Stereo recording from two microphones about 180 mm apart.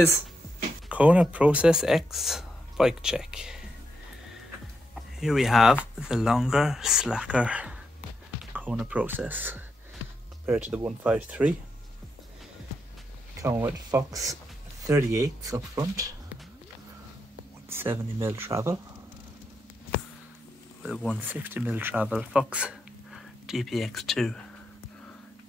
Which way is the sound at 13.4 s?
15° right (ahead or behind).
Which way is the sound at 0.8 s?
10° right (ahead or behind).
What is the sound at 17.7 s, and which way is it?
Speech, 15° right (ahead or behind).